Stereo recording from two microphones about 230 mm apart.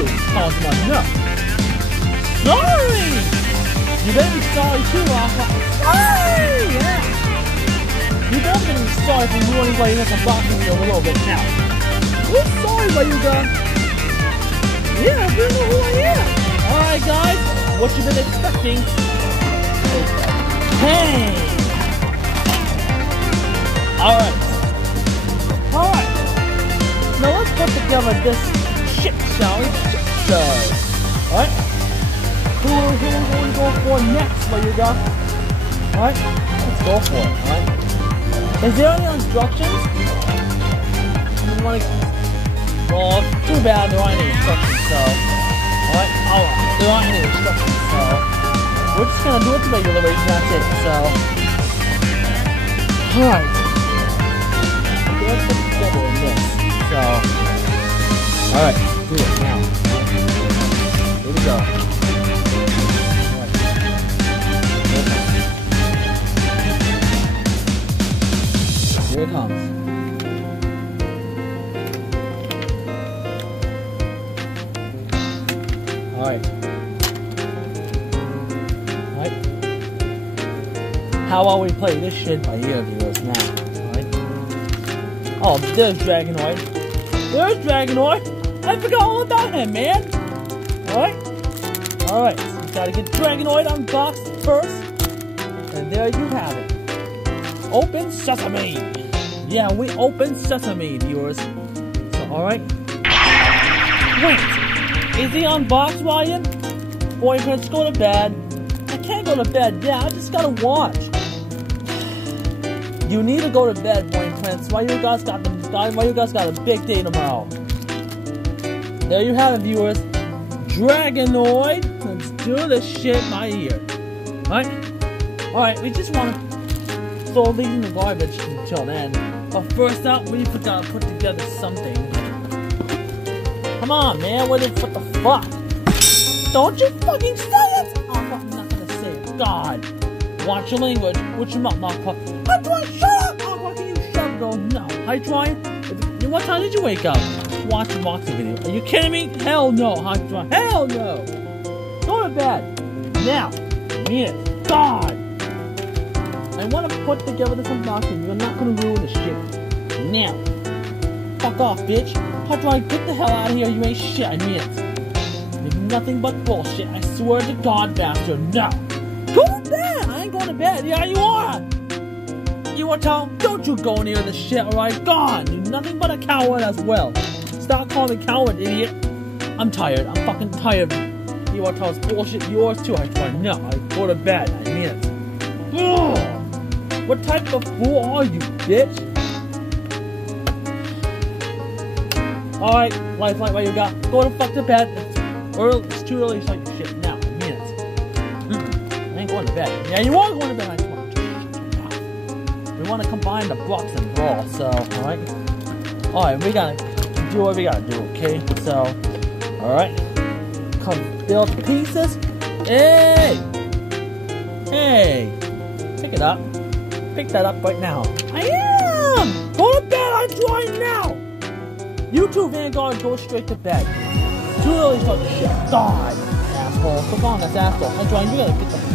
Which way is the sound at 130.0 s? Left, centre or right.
Left.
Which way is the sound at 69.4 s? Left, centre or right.
Centre.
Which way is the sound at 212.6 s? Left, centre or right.
Right.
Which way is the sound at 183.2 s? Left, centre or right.
Centre.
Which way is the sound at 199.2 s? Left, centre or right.
Centre.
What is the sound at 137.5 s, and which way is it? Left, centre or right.
Music, centre.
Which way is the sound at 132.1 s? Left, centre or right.
Centre.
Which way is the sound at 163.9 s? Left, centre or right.
Right.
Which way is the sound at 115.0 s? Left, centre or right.
Centre.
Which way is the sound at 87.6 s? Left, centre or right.
Centre.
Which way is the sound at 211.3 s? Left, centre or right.
Centre.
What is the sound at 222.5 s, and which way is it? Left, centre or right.
Speech, centre.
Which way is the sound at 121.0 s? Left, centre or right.
Centre.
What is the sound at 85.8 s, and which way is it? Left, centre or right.
Speech, centre.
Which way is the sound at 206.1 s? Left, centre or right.
Centre.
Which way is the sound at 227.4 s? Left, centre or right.
Centre.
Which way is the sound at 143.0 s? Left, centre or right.
Centre.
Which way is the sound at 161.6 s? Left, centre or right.
Right.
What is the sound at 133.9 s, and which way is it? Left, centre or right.
Speech, centre.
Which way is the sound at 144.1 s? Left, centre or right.
Centre.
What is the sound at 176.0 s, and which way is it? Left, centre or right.
Music, centre.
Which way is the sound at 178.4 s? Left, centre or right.
Centre.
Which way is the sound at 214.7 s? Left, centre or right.
Right.